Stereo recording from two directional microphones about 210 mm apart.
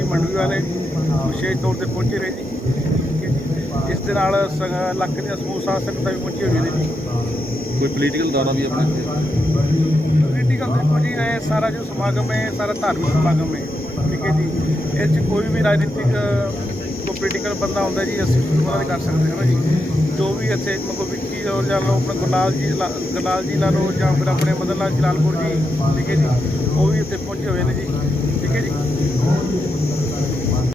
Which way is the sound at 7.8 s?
50° right (ahead or behind).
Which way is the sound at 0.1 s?
5° left (ahead or behind).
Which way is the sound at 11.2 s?
5° left (ahead or behind).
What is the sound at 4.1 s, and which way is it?
Speech, 5° left (ahead or behind).